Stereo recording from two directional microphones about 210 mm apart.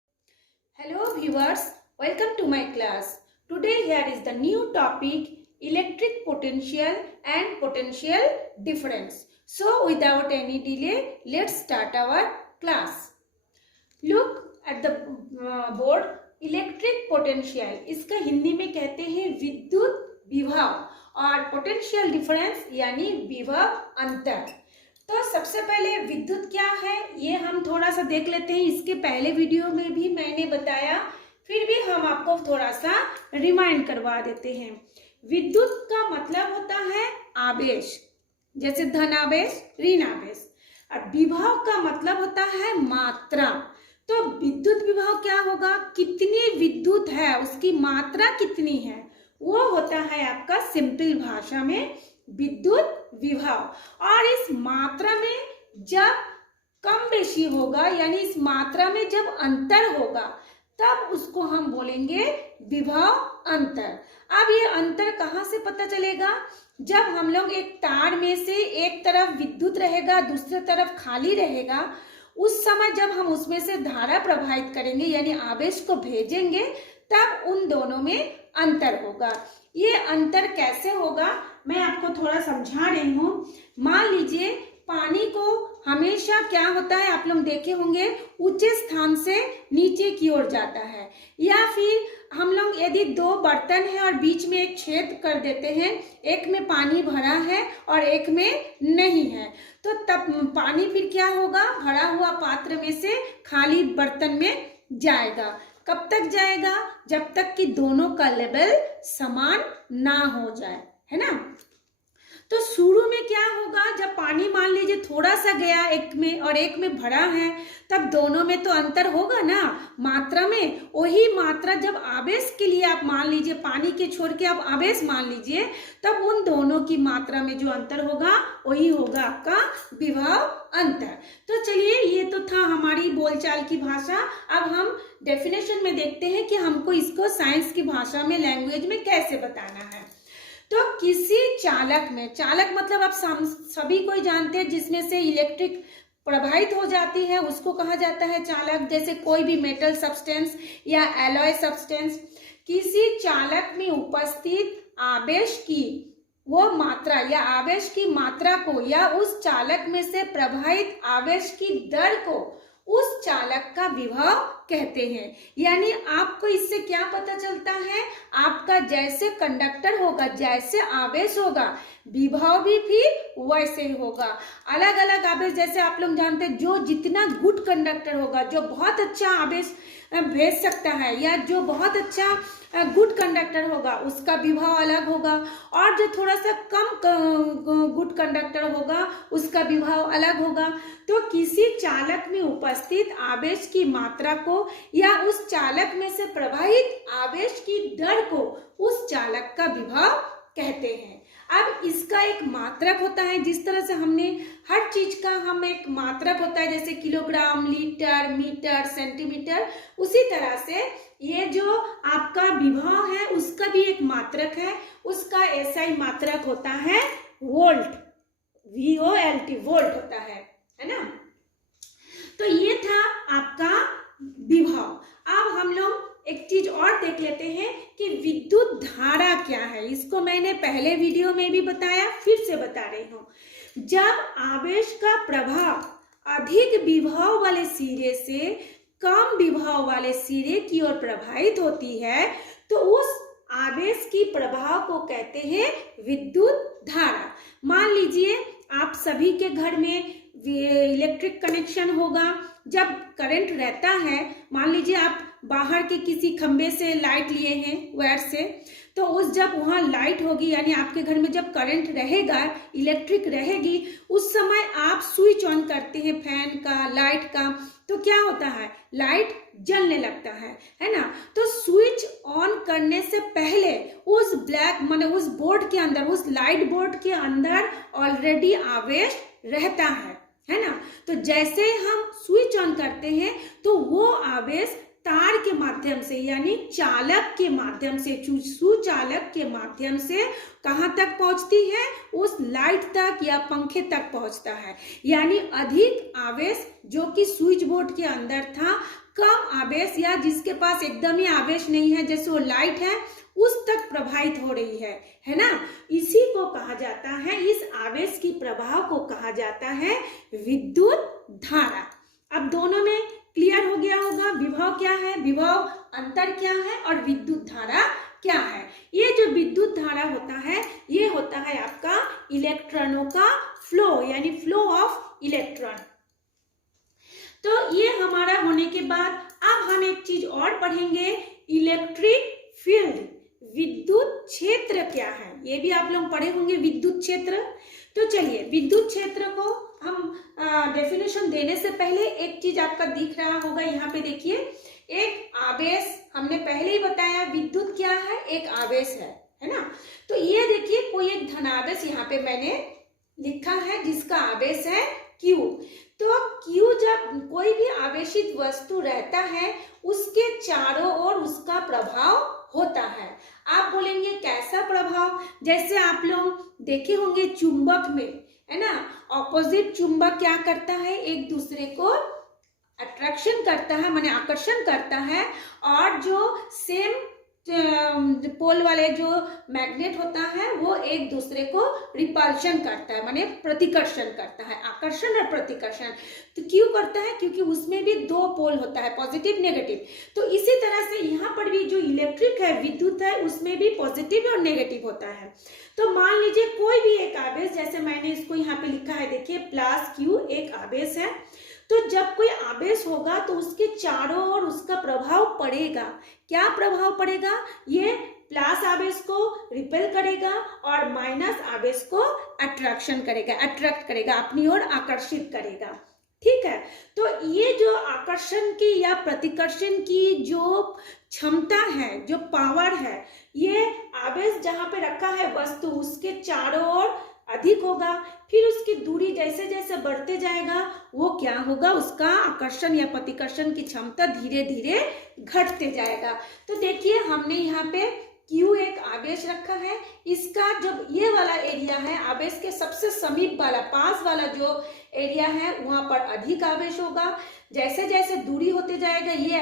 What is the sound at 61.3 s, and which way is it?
A woman's voice, 40° left (ahead or behind).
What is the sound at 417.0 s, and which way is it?
A woman's voice, 45° left (ahead or behind).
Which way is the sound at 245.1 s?
40° left (ahead or behind).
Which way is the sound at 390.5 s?
50° left (ahead or behind).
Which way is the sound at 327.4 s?
50° left (ahead or behind).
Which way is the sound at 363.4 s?
45° left (ahead or behind).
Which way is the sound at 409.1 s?
45° left (ahead or behind).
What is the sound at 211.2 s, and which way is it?
A woman's voice, 45° left (ahead or behind).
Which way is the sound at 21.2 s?
50° left (ahead or behind).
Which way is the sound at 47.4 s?
50° left (ahead or behind).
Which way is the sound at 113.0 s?
50° left (ahead or behind).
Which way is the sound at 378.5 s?
45° left (ahead or behind).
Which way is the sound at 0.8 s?
45° left (ahead or behind).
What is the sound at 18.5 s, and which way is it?
A woman's voice, 45° left (ahead or behind).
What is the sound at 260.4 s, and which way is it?
A woman's voice, 50° left (ahead or behind).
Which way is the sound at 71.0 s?
50° left (ahead or behind).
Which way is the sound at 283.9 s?
45° left (ahead or behind).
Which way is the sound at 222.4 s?
45° left (ahead or behind).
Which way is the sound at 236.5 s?
45° left (ahead or behind).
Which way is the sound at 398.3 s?
45° left (ahead or behind).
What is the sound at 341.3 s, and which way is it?
A woman's voice, 45° left (ahead or behind).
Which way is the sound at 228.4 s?
45° left (ahead or behind).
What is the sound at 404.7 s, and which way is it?
A woman's voice, 45° left (ahead or behind).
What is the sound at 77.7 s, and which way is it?
A woman's voice, 45° left (ahead or behind).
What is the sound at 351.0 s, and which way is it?
A woman's voice, 45° left (ahead or behind).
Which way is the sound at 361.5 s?
45° left (ahead or behind).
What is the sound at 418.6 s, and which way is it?
A woman's voice, 45° left (ahead or behind).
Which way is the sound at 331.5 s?
50° left (ahead or behind).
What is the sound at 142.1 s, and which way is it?
A woman's voice, 45° left (ahead or behind).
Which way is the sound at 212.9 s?
50° left (ahead or behind).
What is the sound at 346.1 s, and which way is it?
A woman's voice, 45° left (ahead or behind).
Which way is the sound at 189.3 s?
45° left (ahead or behind).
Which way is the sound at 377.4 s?
50° left (ahead or behind).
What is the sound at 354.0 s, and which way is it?
A woman's voice, 45° left (ahead or behind).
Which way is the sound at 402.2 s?
45° left (ahead or behind).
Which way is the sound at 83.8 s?
50° left (ahead or behind).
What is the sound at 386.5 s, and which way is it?
A woman's voice, 50° left (ahead or behind).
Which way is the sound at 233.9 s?
45° left (ahead or behind).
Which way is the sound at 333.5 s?
45° left (ahead or behind).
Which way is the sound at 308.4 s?
45° left (ahead or behind).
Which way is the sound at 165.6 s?
50° left (ahead or behind).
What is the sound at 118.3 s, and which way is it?
A woman's voice, 50° left (ahead or behind).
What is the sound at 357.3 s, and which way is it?
A woman's voice, 45° left (ahead or behind).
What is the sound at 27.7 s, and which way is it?
A woman's voice, 50° left (ahead or behind).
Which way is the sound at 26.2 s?
40° left (ahead or behind).